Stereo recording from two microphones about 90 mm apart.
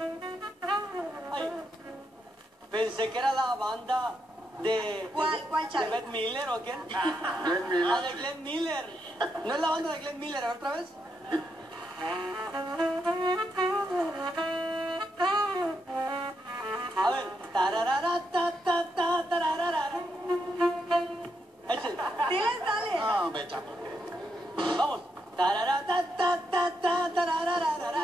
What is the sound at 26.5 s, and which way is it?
Music, 60° right (ahead or behind).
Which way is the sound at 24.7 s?
10° left (ahead or behind).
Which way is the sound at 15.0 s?
55° right (ahead or behind).